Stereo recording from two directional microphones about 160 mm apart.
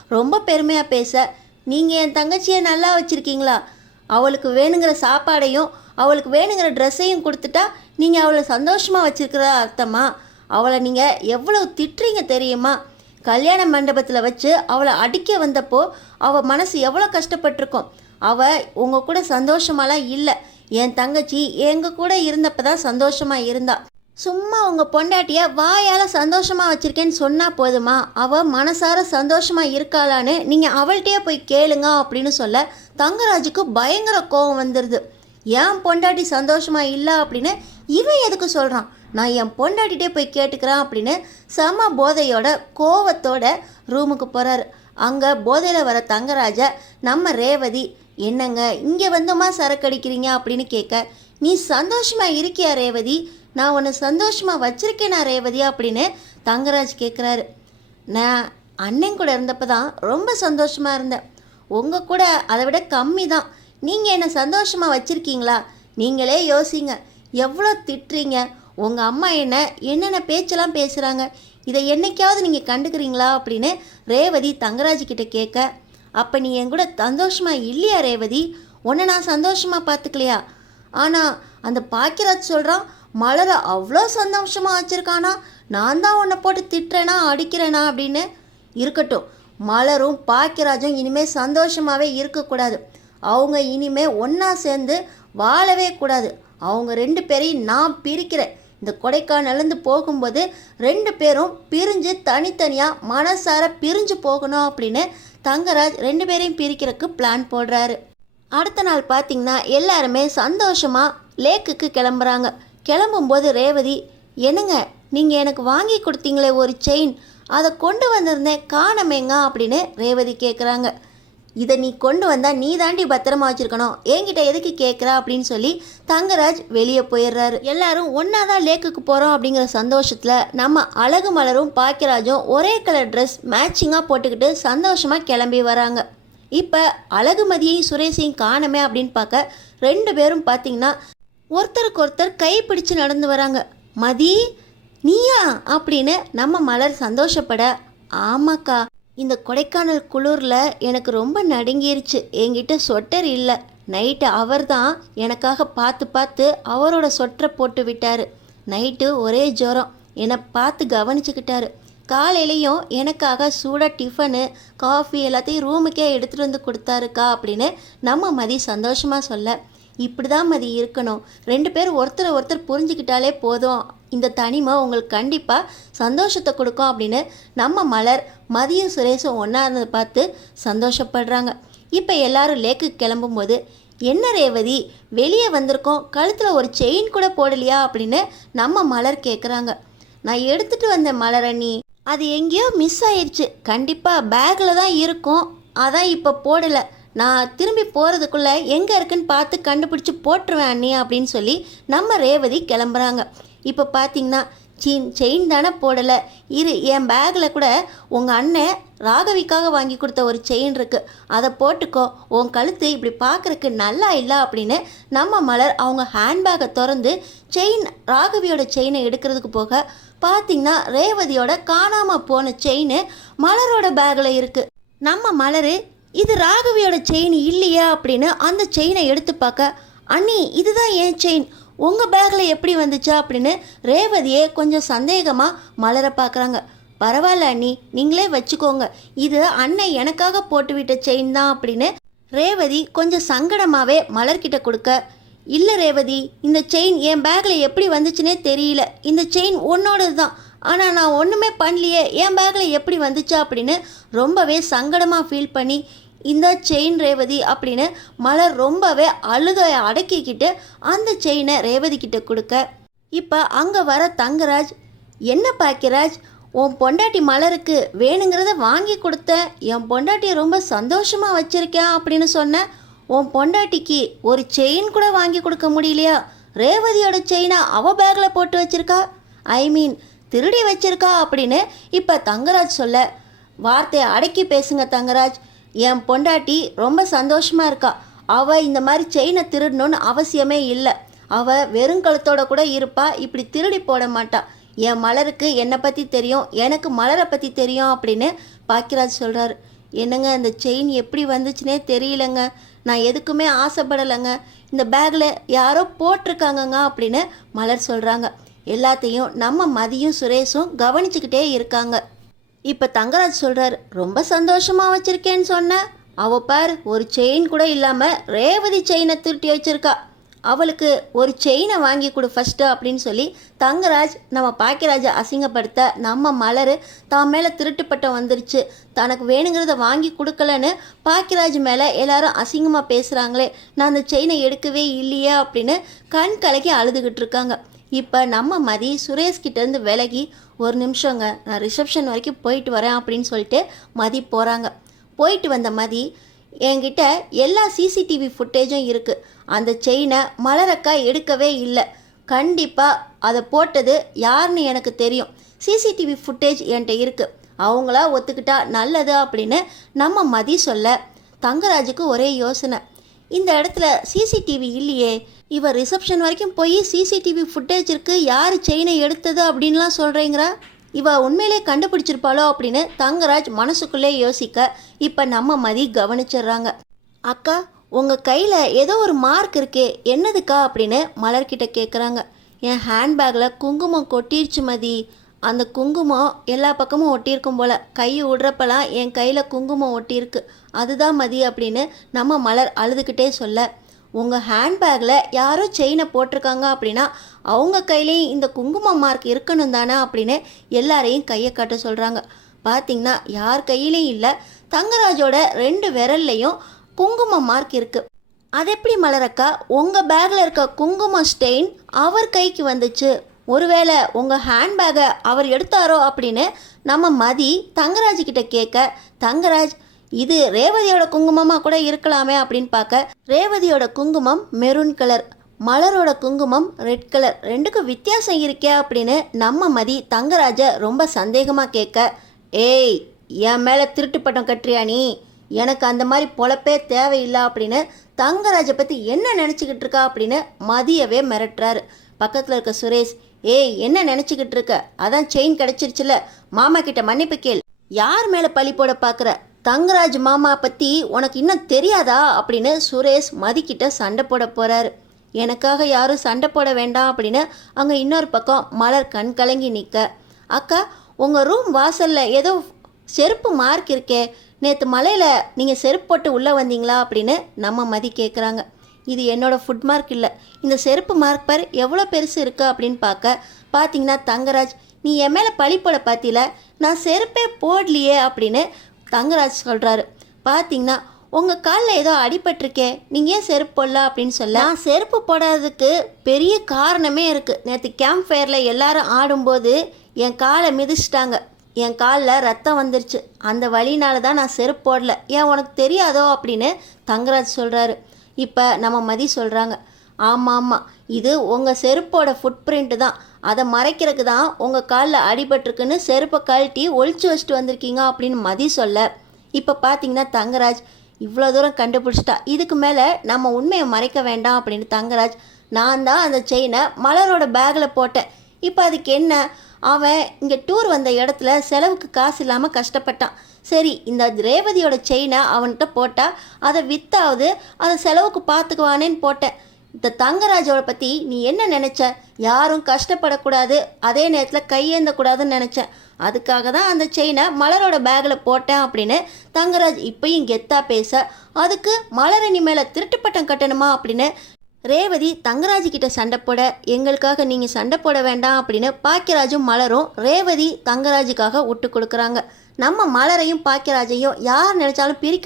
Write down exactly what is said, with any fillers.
ரொம்ப பெருமையாக பேச, நீங்கள் என் தங்கச்சியை நல்லா வச்சுருக்கீங்களா? அவளுக்கு வேணுங்கிற சாப்பாடையும் அவளுக்கு வேணுங்கிற ட்ரெஸ்ஸையும் கொடுத்துட்டா நீங்கள் அவளை சந்தோஷமாக வச்சுருக்கிறதா அர்த்தமா? அவளை நீங்கள் எவ்வளோ திட்டுறீங்க தெரியுமா? கல்யாண மண்டபத்தில் வச்சு அவளை அடிக்க வந்தப்போ அவள் மனசு எவ்வளோ கஷ்டப்பட்டிருக்கோம். அவள் உங்கள் கூட சந்தோஷமாலாம் இல்லை. என் தங்கச்சி எங்கள் கூட இருந்தப்போ தான் சந்தோஷமாக இருந்தா. சும்மா உங்கள் பொண்டாட்டியை வாயால் சந்தோஷமாக வச்சுருக்கேன்னு சொன்னால் போதுமா? அவள் மனசார சந்தோஷமாக இருக்காளான்னு நீங்கள் அவள்கிட்டயே போய் கேளுங்க அப்படின்னு சொல்ல தங்கராஜுக்கு பயங்கர கோபம் வந்துடுது. என் பொண்டாட்டி சந்தோஷமாக இல்லை அப்படின்னு இவன் எதுக்கு சொல்கிறான்? நான் என் பொண்டாட்டிகிட்டே போய் கேட்டுக்கிறேன் அப்படின்னு சம போதையோட கோவத்தோட ரூமுக்கு போகிறாரு. அங்கே போதையில் வர தங்கராஜை நம்ம ரேவதி, என்னங்க இங்கே வந்தோமா சரக்கு அடிக்கிறீங்க அப்படின்னு கேட்க, நீ சந்தோஷமாக இருக்கியா ரேவதி? நான் உன்னை சந்தோஷமாக வச்சுருக்கேனா ரேவதி அப்படின்னு தங்கராஜ் கேட்குறாரு. நான் அண்ணன் கூட இருந்தப்போ தான் ரொம்ப சந்தோஷமாக இருந்தேன். உங்கள் கூட அதை விட கம்மி தான். நீங்கள் என்னை சந்தோஷமாக வச்சுருக்கீங்களா? நீங்களே யோசிங்க. எவ்வளோ திட்டுறீங்க. உங்கள் அம்மா என்ன என்னென்ன பேச்செல்லாம் பேசுகிறாங்க. இதை என்னைக்காவது நீங்கள் கண்டுக்கிறீங்களா அப்படின்னு ரேவதி தங்கராஜ்கிட்ட கேட்க, அப்போ நீ என் கூட சந்தோஷமாக இல்லையா ரேவதி? உன்னை நான் சந்தோஷமாக பார்த்துக்கலையா? ஆனால் அந்த பாக்கியராஜ் சொல்கிறான், மலரை அவ்வளோ சந்தோஷமாக வச்சுருக்கானா, நான் தான் உன்னை போட்டு திட்டுறேனா அடிக்கிறேனா அப்படின்னு. இருக்கட்டும், மலரும் பாக்கியராஜும் இனிமேல் சந்தோஷமாகவே இருக்கக்கூடாது. அவங்க இனிமேல் ஒன்றா சேர்ந்து வாழவே கூடாது. அவங்க ரெண்டு பேரையும் நான் பிரிக்கிறேன். இந்த கொடைக்கானலேருந்து போகும்போது ரெண்டு பேரும் பிரிஞ்சு தனித்தனியாக மனசார பிரிஞ்சு போகணும் அப்படின்னு தங்கராஜ் ரெண்டு பேரையும் பிரிக்கிறதுக்கு பிளான் போடுறாரு. அடுத்த நாள் பார்த்திங்கன்னா எல்லாருமே சந்தோஷமாக லேக்குக்கு கிளம்புறாங்க. கிளம்பும்போது ரேவதி, என்னங்க நீங்கள் எனக்கு வாங்கி கொடுத்தீங்களே ஒரு செயின், அதை கொண்டு வந்திருந்தேன் காணமேங்க அப்படின்னு ரேவதி கேட்குறாங்க. இதை நீ கொண்டு வந்தால் நீ தாண்டி பத்திரமா வச்சுருக்கணும், என்கிட்ட எதுக்கு கேட்குற அப்படின்னு சொல்லி தங்கராஜ் வெளியே போயிடுறாரு. எல்லாரும் ஒன்றா தான் லேக்குக்கு போகிறோம் அப்படிங்கிற சந்தோஷத்தில் நம்ம அழகு மலரும் பாக்கியராஜும் ஒரே கலர் ட்ரெஸ் மேட்சிங்காக போட்டுக்கிட்டு சந்தோஷமாக கிளம்பி வராங்க. இப்போ அழகுமதியையும் சுரேஷையும் காணமே அப்படின்னு பார்க்க ரெண்டு பேரும் பார்த்திங்கன்னா ஒருத்தருக்கு ஒருத்தர் கை பிடிச்சு நடந்து வராங்க. மதி நீயா அப்படின்னு நம்ம மலர் சந்தோஷப்பட, ஆமாக்கா இந்த கொடைக்கானல் குளிரில் எனக்கு ரொம்ப நடுங்கிருச்சு. என்கிட்ட சொட்டர் இல்லை. நைட்டு அவர் தான் எனக்காக பார்த்து பார்த்து அவரோட சொட்டரை போட்டு விட்டார். நைட்டு ஒரே ஜுரம், என்னை பார்த்து கவனிச்சுக்கிட்டாரு. காலையிலையும் எனக்காக சூடாக டிஃபனு காஃபி எல்லாத்தையும் ரூமுக்கே எடுத்துகிட்டு வந்து கொடுத்தாருக்கா அப்படின்னு நம்ம மதி சந்தோஷமாக சொல்ல, இப்படி தான் மதி இருக்கணும். ரெண்டு பேர் ஒருத்தர் ஒருத்தர் புரிஞ்சுக்கிட்டாலே போதும். இந்த தனிமை உங்களுக்கு கண்டிப்பாக சந்தோஷத்தை கொடுக்கும் அப்படின்னு நம்ம மலர் மதியும் சுரேஷும் ஒன்றா இருந்ததை பார்த்து சந்தோஷப்படுறாங்க. இப்போ எல்லாரும் லேக்குக்கு கிளம்பும்போது, என்ன ரேவதி வெளியே வந்திருக்கோம், கழுத்தில் ஒரு செயின் கூட போடலையா அப்படின்னு நம்ம மலர் கேட்குறாங்க. நான் எடுத்துகிட்டு வந்தேன் மலரணி, அது எங்கேயோ மிஸ் ஆயிடுச்சு. கண்டிப்பாக பேக்கில் தான் இருக்கும், அதான் இப்போ போடலை. நான் திரும்பி போகிறதுக்குள்ளே எங்கே இருக்குன்னு பார்த்து கண்டுபிடிச்சி போட்டுருவேன் அண்ணி அப்படின்னு சொல்லி நம்ம ரேவதி கிளம்புறாங்க. இப்போ பார்த்தீங்கன்னா சீன் செயின் தானே போடலை, இரு என் பேக்கில் கூட உங்கள் அண்ணன் ராகவிக்காக வாங்கி கொடுத்த ஒரு செயின் இருக்குது, அதை போட்டுக்கோ, உன் கழுத்து இப்படி பார்க்குறக்கு நல்லா இல்லை அப்படின்னு நம்ம மலர் அவங்க ஹேண்ட்பேக்கை திறந்து செயின் ராகவியோட செயினை எடுக்கிறதுக்கு போக பார்த்திங்கன்னா ரேவதியோட காணாமல் போன செயின் மலரோட பேக்கில் இருக்குது. நம்ம மலர் இது ராகவியோட செயின் இல்லையா அப்படின்னு அந்த செயினை எடுத்து பார்க்க, அண்ணி இதுதான் ஏன் செயின், உங்கள் பேக்கில் எப்படி வந்துச்சா அப்படின்னு ரேவதியே கொஞ்சம் சந்தேகமாக மலரை பார்க்குறாங்க. பரவாயில்ல அண்ணி, நீங்களே வச்சுக்கோங்க, இது அண்ணன் எனக்காக போட்டுவிட்ட செயின் தான் அப்படின்னு ரேவதி கொஞ்சம் சங்கடமாகவே மலர்கிட்ட கொடுக்க, இல்லை ரேவதி இந்த செயின் என் பேக்கில் எப்படி வந்துச்சுன்னே தெரியல, இந்த செயின் உன்னோடது தான், ஆனால் நான் ஒன்றுமே பண்ணலையே, என் பேக்கில் எப்படி வந்துச்சா அப்படின்னு ரொம்பவே சங்கடமாக ஃபீல் பண்ணி, இந்த செயின் ரேவதி அப்படின்னு மலர் ரொம்பவே அழுகையை அடக்கிக்கிட்டு அந்த செயினை ரேவதி கிட்ட கொடுக்க, இப்போ அங்கே வர தங்கராஜ், என்ன பாக்கியராஜ் உன் பொண்டாட்டி மலருக்கு வேணுங்கிறத வாங்கி கொடுத்த, என் பொண்டாட்டியை ரொம்ப சந்தோஷமாக வச்சுருக்கேன் அப்படின்னு சொன்னேன், உன் பொண்டாட்டிக்கு ஒரு செயின் கூட வாங்கி கொடுக்க முடியலையா, ரேவதியோட செயினை அவள் பேக்கில் போட்டு வச்சுருக்கா, ஐ மீன் திருடி வச்சிருக்கா அப்படின்னு இப்போ தங்கராஜ் சொல்ல, வார்த்தையை அடக்கி பேசுங்க தங்கராஜ், என் பொண்டாட்டி ரொம்ப சந்தோஷமாக இருக்கா, அவள் இந்த மாதிரி செயினை திருடணும்னு அவசியமே இல்லை, அவள் வெறும் கழுத்தோட கூட இருப்பா, இப்படி திருடி போட மாட்டா, என் மலருக்கு என்னை பற்றி தெரியும், எனக்கு மலரை பற்றி தெரியும் அப்படின்னு பாக்கியராஜ் சொல்கிறாரு. என்னங்க இந்த செயின் எப்படி வந்துச்சுனே தெரியலங்க, நான் எதுக்குமே ஆசைப்படலைங்க, இந்த பேக்கில் யாரோ போட்டிருக்காங்கங்க அப்படின்னு மலர் சொல்கிறாங்க. எல்லாத்தையும் நம்ம மதியும் சுரேஷும் கவனிச்சுக்கிட்டே இருக்காங்க. இப்போ தங்கராஜ் சொல்கிறார், ரொம்ப சந்தோஷமாக வச்சுருக்கேன்னு சொன்னேன், அவள் பார் ஒரு செயின் கூட இல்லாமல் ரேவதி செயினை திருட்டி வச்சுருக்கா, அவளுக்கு ஒரு செயினை வாங்கி கொடு ஃபஸ்ட்டு அப்படின்னு சொல்லி தங்கராஜ் நம்ம பாக்கியராஜை அசிங்கப்படுத்த நம்ம மலர் தான் மேலே திருட்டுப்பட்டம் வந்துருச்சு, தனக்கு வேணுங்கிறத வாங்கி கொடுக்கலன்னு பாக்கியராஜ் மேலே எல்லாரும் அசிங்கமாக பேசுகிறாங்களே, நான் அந்த செயினை எடுக்கவே இல்லையே அப்படின்னு கண் கலக்கி அழுதுகிட்டு இருக்காங்க. இப்போ நம்ம மதி சுரேஷ்கிட்டேருந்து விலகி, ஒரு நிமிஷங்க நான் ரிசப்ஷன் வரைக்கும் போயிட்டு வரேன் அப்படின்னு சொல்லிட்டு மதி போகிறாங்க. போயிட்டு வந்த மதி, என்கிட்ட எல்லா சிசிடிவி ஃபுட்டேஜும் இருக்குது, அந்த செயினை மலரக்கா எடுக்கவே இல்லை, கண்டிப்பாக அதை போட்டது யாருன்னு எனக்கு தெரியும், சிசிடிவி ஃபுட்டேஜ் என்கிட்ட இருக்குது, அவங்களா ஒத்துக்கிட்டா நல்லது அப்படின்னு நம்ம மதி சொல்ல தங்கராஜுக்கு ஒரே யோசனை, இந்த இடத்துல சிசிடிவி இல்லையே, இவ ரிசப்ஷன் வரைக்கும் போய் சிசிடிவி ஃபுட்டேஜ் இருக்குது, யார் செயினை எடுத்தது அப்படின்லாம் சொல்கிறேங்கிறா, இவ உண்மையிலே கண்டுபிடிச்சிருப்பாளோ அப்படின்னு தங்கராஜ் மனசுக்குள்ளே யோசிக்க இப்போ நம்ம மதி கவனிச்சிடுறாங்க. அக்கா உங்கள் கையில் ஏதோ ஒரு மார்க் இருக்கே, என்னதுக்கா அப்படின்னு மலர்கிட்ட கேட்குறாங்க. என் ஹேண்ட்பேக்கில் குங்குமம் கொட்டிருச்சு மதி, அந்த குங்குமம் எல்லா பக்கமும் ஒட்டியிருக்கும் போல், கை விடுறப்பெல்லாம் என் கையில் குங்குமம் ஒட்டியிருக்கு, அதுதான் மதி அப்படின்னு நம்ம மலர் அழுதுகிட்டே சொல்ல, உங்கள் ஹேண்ட்பேக்கில் யாரோ செயினை போட்டிருக்காங்க அப்படின்னா அவங்க கையிலையும் இந்த குங்குமம் மார்க் இருக்கணும் தானே அப்படின்னு எல்லாரையும் கையை காட்ட சொல்கிறாங்க. பார்த்திங்கன்னா யார் கையிலையும் இல்லை, தங்கராஜோட ரெண்டு விரல்லையும் குங்குமம் மார்க் இருக்குது. அது எப்படி மலரக்கா உங்கள் பேக்கில் இருக்க குங்குமம் ஸ்டெயின் அவர் கைக்கு வந்துச்சு, ஒருவேளை உங்கள் ஹேண்ட்பேக்கை அவர் எடுத்தாரோ அப்படின்னு நம்ம மதி தங்கராஜ்கிட்ட கேட்க, தங்கராஜ் இது ரேவதியோட குங்குமமாக கூட இருக்கலாமே அப்படின்னு பார்க்க, ரேவதியோட குங்குமம் மெரூன் கலர், மலரோட குங்குமம் ரெட் கலர், ரெண்டுக்கும் வித்தியாசம் இருக்கே அப்படின்னு நம்ம மதி தங்கராஜை ரொம்ப சந்தேகமாக கேட்க, ஏய் என் மேலே திருட்டு பட்டம் கட்டுறியா நீ, எனக்கு அந்த மாதிரி பொழப்பே தேவையில்லை அப்படின்னு தங்கராஜை பற்றி என்ன நினச்சிக்கிட்டு இருக்கா அப்படின்னு மதியவே மிரட்டுறாரு. பக்கத்தில் இருக்க சுரேஷ், ஏய் என்ன நினச்சிக்கிட்டு இருக்க, அதான் செயின் கிடச்சிருச்சுல, மாமா கிட்ட மன்னிப்பு கேள், யார் மேலே பழி போட பார்க்குற, தங்கராஜ் மாமா பற்றி உனக்கு இன்னும் தெரியாதா அப்படின்னு சுரேஷ் மதிக்கிட்ட சண்டை போட போகிறாரு. எனக்காக யாரும் சண்டை போட வேண்டாம் அப்படின்னு அங்கே இன்னொரு பக்கம் மலர் கண் கலங்கி நிற்க, அக்கா உங்கள் ரூம் வாசலில் ஏதோ செருப்பு மார்க் இருக்கே, நேற்று மலையில் நீங்கள் செருப்பு போட்டு உள்ளே வந்தீங்களா அப்படின்னு நம்ம மதி கேட்குறாங்க. இது என்னோடய ஃபுட் மார்க் இல்லை, இந்த செருப்பு மார்க் பார் எவ்வளோ பெருசு இருக்குது அப்படின்னு பார்க்க, பார்த்தீங்கன்னா தங்கராஜ் நீ என் மேலே பழி போட பார்த்தில, நான் செருப்பே போடலையே அப்படின்னு தங்கராஜ் சொல்கிறாரு. பார்த்தீங்கன்னா உங்கள் காலில் ஏதோ அடிபட்டிருக்கே, நீங்கள் ஏன் செருப்பு போடல அப்படின்னு சொல்ல, நான் செருப்பு போடாததுக்கு பெரிய காரணமே இருக்குது, நேற்று கேம்ப் ஃபயரில் எல்லாரும் ஆடும்போது என் காலை மிதிச்சிட்டாங்க, என் காலில் ரத்தம் வந்துருச்சு, அந்த வலினால தான் நான் செருப்பு போடல, ஏன் உனக்கு தெரியாதோ அப்படின்னு தங்கராஜ் சொல்கிறாரு. இப்போ நம்ம மதி சொல்கிறாங்க, ஆமாம் ஆமாம் இது உங்கள் செருப்போட ஃபுட் பிரிண்ட்டு தான், அதை மறைக்கிறதுக்கு தான் உங்கள் காலில் அடிபட்டிருக்குன்னு செருப்பை கழட்டி ஒழிச்சு வச்சுட்டு வந்திருக்கீங்க அப்படின்னு மதி சொல்ல, இப்போ பார்த்தீங்கன்னா தங்கராஜ் இவ்வளோ தூரம் கண்டுபிடிச்சிட்டா, இதுக்கு மேலே நம்ம உண்மையை மறைக்க வேண்டாம் அப்படின்னு தங்கராஜ், நான் தான் அந்த செயினை மலரோட பேக்கில் போட்டேன், இப்போ அதுக்கு என்ன, அவன் இங்கே டூர் வந்த இடத்துல செலவுக்கு காசு இல்லாமல் கஷ்டப்பட்டான், சரி இந்த ரேவதியோட செயினை அவன்கிட்ட போட்டால் அதை வித்தாவது அதை செலவுக்கு பார்த்துக்குவானேன்னு போட்டேன், இந்த தங்கராஜோட பற்றி நீ என்ன நினச்ச, யாரும் கஷ்டப்படக்கூடாது அதே நேரத்தில் கையேந்தக்கூடாதுன்னு நினச்சேன், அதுக்காக தான் அந்த செயினை மலரோட பேக்கில் போட்டேன் அப்படின்னு தங்கராஜ் இப்பயும் கெத்தாக பேச, அதுக்கு மலரணி மேலே திருட்டுப்பட்டம் கட்டணுமா அப்படின்னு ரேவதி தங்கராஜ்கிட்ட சண்டை போட, எங்களுக்காக நீங்கள் சண்டை போட வேண்டாம் அப்படின்னு பாக்கியராஜும் மலரும் ரேவதி தங்கராஜுக்காக விட்டு கொடுக்குறாங்க. நம்ம மலரையும் பாக்கியராஜையும் யார் நினச்சாலும் பிரிக்க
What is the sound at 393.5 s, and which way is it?
A woman's voice, 35° right (ahead or behind).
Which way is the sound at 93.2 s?
20° right (ahead or behind).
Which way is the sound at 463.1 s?
30° right (ahead or behind).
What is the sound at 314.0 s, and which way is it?
A woman's voice, 25° right (ahead or behind).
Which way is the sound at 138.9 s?
35° right (ahead or behind).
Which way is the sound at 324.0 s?
30° right (ahead or behind).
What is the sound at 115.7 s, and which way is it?
A woman's voice, 35° right (ahead or behind).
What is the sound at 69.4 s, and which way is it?
A woman's voice, 30° right (ahead or behind).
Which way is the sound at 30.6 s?
50° right (ahead or behind).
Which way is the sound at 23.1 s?
30° right (ahead or behind).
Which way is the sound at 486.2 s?
35° right (ahead or behind).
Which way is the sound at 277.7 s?
35° right (ahead or behind).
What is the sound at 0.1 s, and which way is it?
A woman's voice, 35° right (ahead or behind).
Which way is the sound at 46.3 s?
25° right (ahead or behind).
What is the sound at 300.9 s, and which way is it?
A woman's voice, 40° right (ahead or behind).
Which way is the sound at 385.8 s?
25° right (ahead or behind).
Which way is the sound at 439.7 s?
30° right (ahead or behind).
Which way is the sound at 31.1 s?
25° right (ahead or behind).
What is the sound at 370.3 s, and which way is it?
A woman's voice, 30° right (ahead or behind).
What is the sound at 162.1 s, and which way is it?
A woman's voice, 35° right (ahead or behind).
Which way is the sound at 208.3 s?
35° right (ahead or behind).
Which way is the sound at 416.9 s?
30° right (ahead or behind).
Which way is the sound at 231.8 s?
40° right (ahead or behind).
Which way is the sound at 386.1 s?
40° right (ahead or behind).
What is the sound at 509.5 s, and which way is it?
A woman's voice, 35° right (ahead or behind).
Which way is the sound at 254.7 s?
35° right (ahead or behind).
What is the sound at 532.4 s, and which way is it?
A woman's voice, 25° right (ahead or behind).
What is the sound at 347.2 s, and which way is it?
A child's voice, 35° right (ahead or behind).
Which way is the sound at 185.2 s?
35° right (ahead or behind).